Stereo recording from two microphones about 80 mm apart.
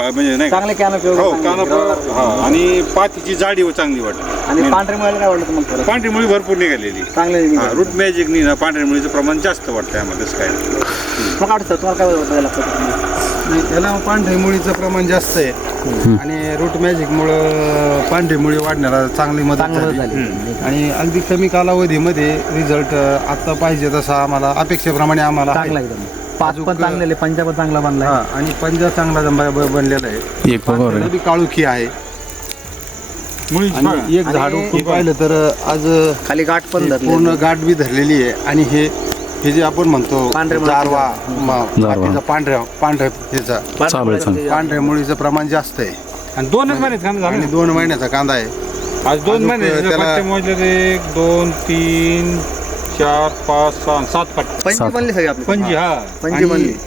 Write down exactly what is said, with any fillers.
म्हणजे नाही चांगले कॅनोपी हो कॅनोपी हा आणि पातीची जाडी चांगली वाटते. आणि पांढरी मुळी काय वाटतं तुम्हाला? पांढरी मुळी भरपूर निघालेली चांगली. रूट मॅजिक नी ना पांढऱ्या मुळीचं प्रमाण जास्त वाटतं आम्हाला. तसं काय मग वाटतं तुम्हाला काय वाटतं? याला पांढरी मुळीचं प्रमाण जास्त आहे आणि रूट मॅजिक मुळे पांढरी मुळी वाढण्याला चांगली मदत झाली आणि अगदी कमी कालावधीमध्ये रिझल्ट आता पाहिजे तसा आम्हाला अपेक्षेप्रमाणे आम्हाला चांगला एकदम. पाच पण चांगले, पंजा पण चांगला बनला आणि पंजा चांगला बनलेला आहे. एक काळुखी आहे आणि एक झाड पाहिलं तर आज खाली गाठ पण पूर्ण गाठ बी धरलेली आहे. आणि हे हे जे आपण म्हणतो जारवा पांढऱ्या पांढऱ्या ह्याचा पांढऱ्या मुळीचं प्रमाण जास्त आहे आणि दोनच महिन्यात आणि दोन महिन्याचा कांदा आहे. आज दोन महिने त्याला एक दोन तीन चार पाच सहा सात पाट पंजी बनली सगळी आपली पंजी. हा पंजी बनली.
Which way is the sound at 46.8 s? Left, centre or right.
Centre.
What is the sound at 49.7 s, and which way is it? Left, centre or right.
A man's voice, centre.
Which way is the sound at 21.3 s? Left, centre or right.
Centre.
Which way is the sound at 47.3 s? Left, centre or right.
Centre.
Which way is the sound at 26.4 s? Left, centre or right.
Right.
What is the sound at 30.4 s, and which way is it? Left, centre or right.
Speech, centre.